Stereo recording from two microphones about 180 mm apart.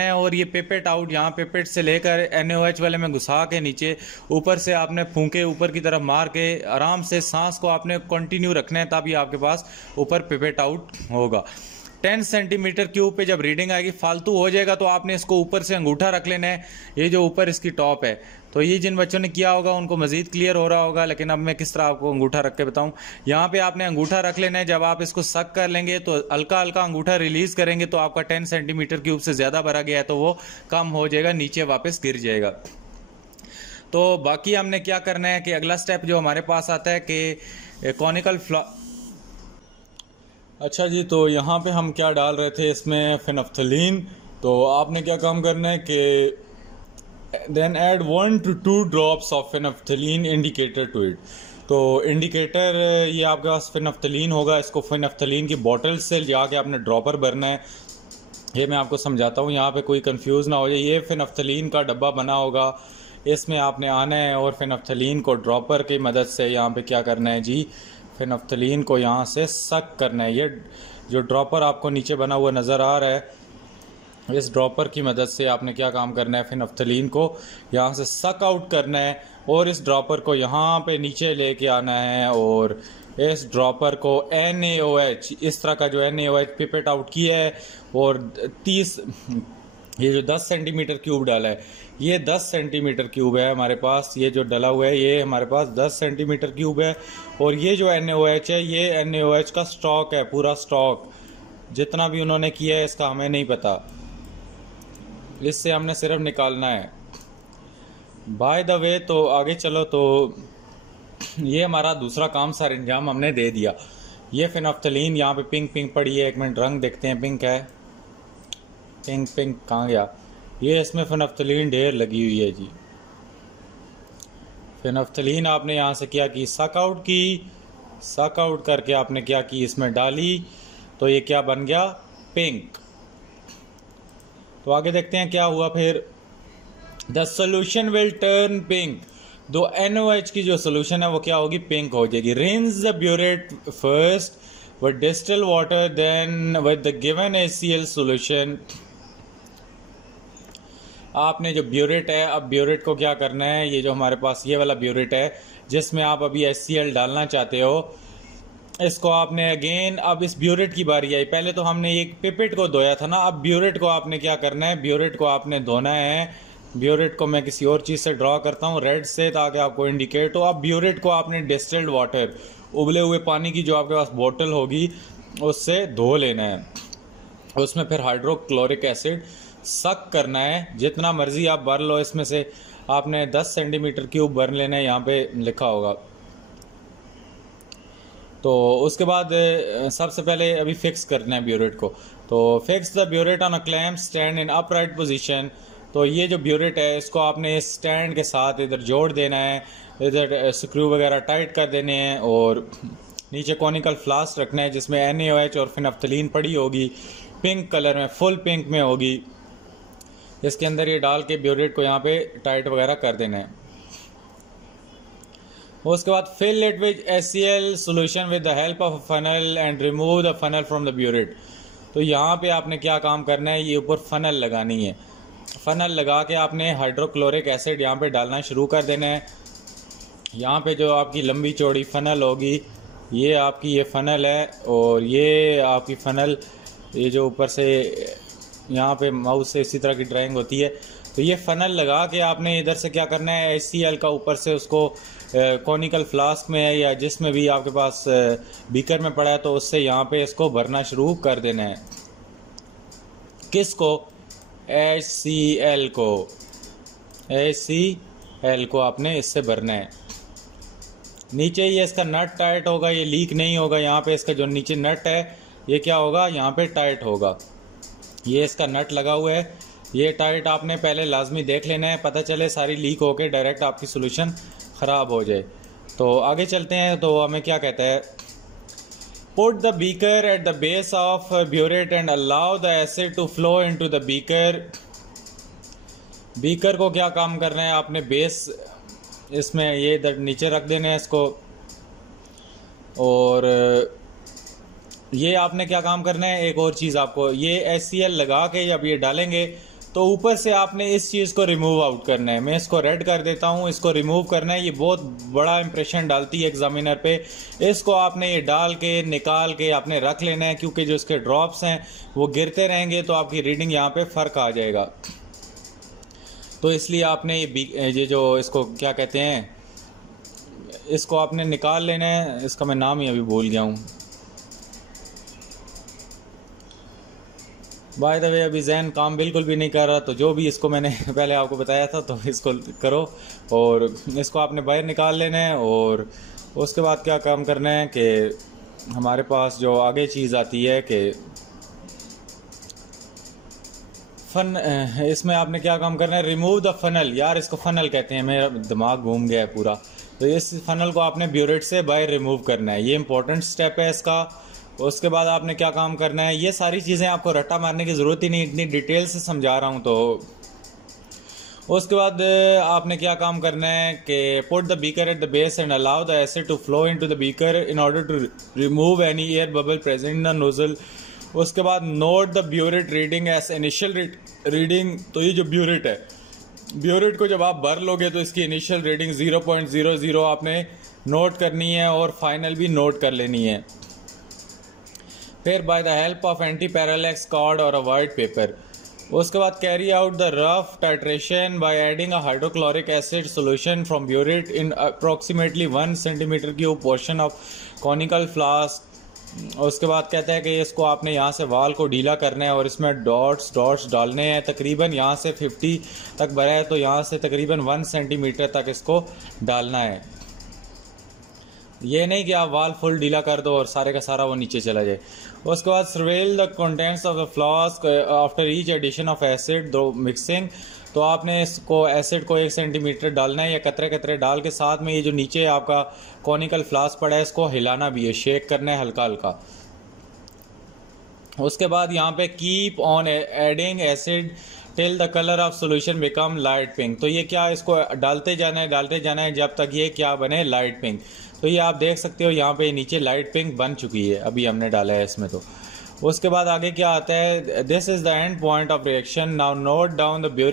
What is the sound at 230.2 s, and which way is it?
Speech, 40° right (ahead or behind).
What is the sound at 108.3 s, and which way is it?
A man's voice, 40° right (ahead or behind).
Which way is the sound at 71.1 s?
30° right (ahead or behind).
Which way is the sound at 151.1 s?
40° right (ahead or behind).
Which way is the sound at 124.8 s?
35° right (ahead or behind).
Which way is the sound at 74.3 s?
30° right (ahead or behind).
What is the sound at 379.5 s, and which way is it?
A man's voice, 40° right (ahead or behind).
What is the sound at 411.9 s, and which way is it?
Speech, 40° right (ahead or behind).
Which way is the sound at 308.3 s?
40° right (ahead or behind).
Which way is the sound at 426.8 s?
35° right (ahead or behind).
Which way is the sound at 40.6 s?
35° right (ahead or behind).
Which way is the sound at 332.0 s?
35° right (ahead or behind).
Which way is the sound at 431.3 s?
35° right (ahead or behind).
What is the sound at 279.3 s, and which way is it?
A man's voice, 40° right (ahead or behind).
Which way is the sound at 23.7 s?
55° right (ahead or behind).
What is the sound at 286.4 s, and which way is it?
Speech, 40° right (ahead or behind).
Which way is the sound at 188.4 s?
35° right (ahead or behind).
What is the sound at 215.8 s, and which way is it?
Speech, 35° right (ahead or behind).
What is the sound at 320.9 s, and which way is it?
A man's voice, 35° right (ahead or behind).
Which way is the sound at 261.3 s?
40° right (ahead or behind).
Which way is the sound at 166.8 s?
40° right (ahead or behind).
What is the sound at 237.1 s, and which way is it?
Speech, 35° right (ahead or behind).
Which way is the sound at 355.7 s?
40° right (ahead or behind).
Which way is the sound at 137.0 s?
35° right (ahead or behind).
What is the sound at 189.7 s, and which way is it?
Speech, 35° right (ahead or behind).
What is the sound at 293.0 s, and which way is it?
Speech, 35° right (ahead or behind).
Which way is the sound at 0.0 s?
55° right (ahead or behind).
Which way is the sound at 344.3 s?
40° right (ahead or behind).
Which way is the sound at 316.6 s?
35° right (ahead or behind).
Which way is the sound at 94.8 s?
40° right (ahead or behind).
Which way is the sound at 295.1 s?
40° right (ahead or behind).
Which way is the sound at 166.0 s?
40° right (ahead or behind).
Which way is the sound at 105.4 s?
40° right (ahead or behind).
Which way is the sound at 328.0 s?
40° right (ahead or behind).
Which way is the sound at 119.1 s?
40° right (ahead or behind).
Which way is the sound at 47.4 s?
35° right (ahead or behind).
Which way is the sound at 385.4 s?
40° right (ahead or behind).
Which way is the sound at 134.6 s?
40° right (ahead or behind).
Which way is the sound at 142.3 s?
40° right (ahead or behind).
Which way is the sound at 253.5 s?
35° right (ahead or behind).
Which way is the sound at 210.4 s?
40° right (ahead or behind).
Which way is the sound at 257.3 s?
40° right (ahead or behind).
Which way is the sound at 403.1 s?
35° right (ahead or behind).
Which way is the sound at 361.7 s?
35° right (ahead or behind).